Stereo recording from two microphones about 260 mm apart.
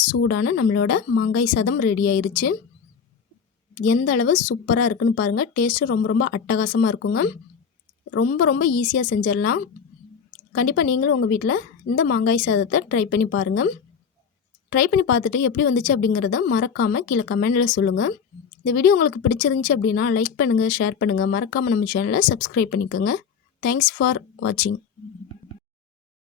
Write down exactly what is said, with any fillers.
சூடான நம்மளோட மாங்காய் சாதம் ரெடி ஆயிருச்சு. எந்த அளவு சூப்பராக இருக்குன்னு பாருங்கள். டேஸ்ட்டு ரொம்ப ரொம்ப அட்டகாசமாக இருக்குங்க. ரொம்ப ரொம்ப ஈஸியாக செஞ்சிடலாம். கண்டிப்பாக நீங்களும் உங்கள் வீட்டில் இந்த மாங்காய் சாதத்தை ட்ரை பண்ணி பாருங்கள். ட்ரை பண்ணி பார்த்துட்டு எப்படி வந்துச்சு அப்படிங்கிறத மறக்காமல் கீழே கமெண்டில் சொல்லுங்கள். இந்த வீடியோ உங்களுக்கு பிடிச்சிருந்துச்சி அப்படின்னா லைக் பண்ணுங்கள், ஷேர் பண்ணுங்கள். மறக்காமல் நம்ம சேனலை சப்ஸ்கிரைப் பண்ணிக்கோங்க. தேங்க்ஸ் ஃபார் வாட்சிங்.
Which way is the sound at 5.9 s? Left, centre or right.
Left.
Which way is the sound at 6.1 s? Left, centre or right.
Left.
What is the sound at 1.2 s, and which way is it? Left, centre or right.
Speech, left.